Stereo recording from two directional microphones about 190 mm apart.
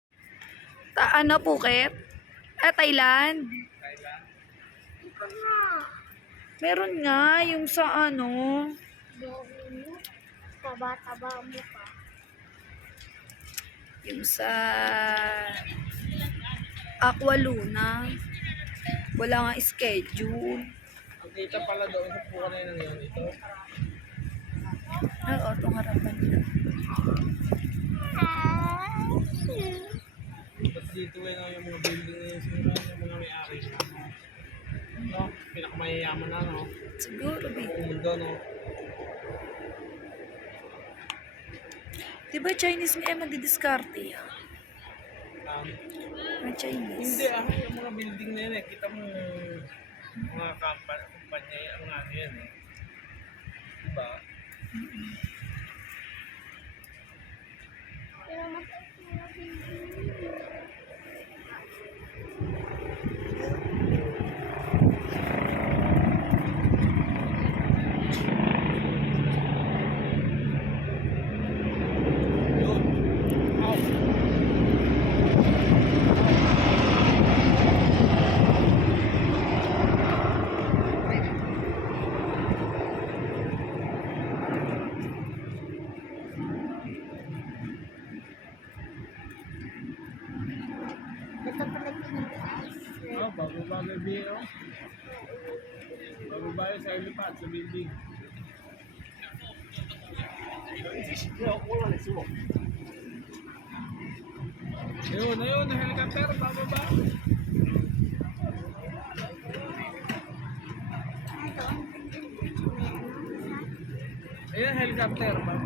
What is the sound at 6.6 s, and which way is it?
A woman's voice, 15° left (ahead or behind).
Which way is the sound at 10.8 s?
10° left (ahead or behind).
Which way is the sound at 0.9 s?
5° left (ahead or behind).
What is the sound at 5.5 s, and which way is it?
Speech, 30° left (ahead or behind).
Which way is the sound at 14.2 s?
15° left (ahead or behind).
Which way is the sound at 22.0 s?
55° left (ahead or behind).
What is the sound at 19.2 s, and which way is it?
Speech, 5° left (ahead or behind).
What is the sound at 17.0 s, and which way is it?
A woman's voice, 5° left (ahead or behind).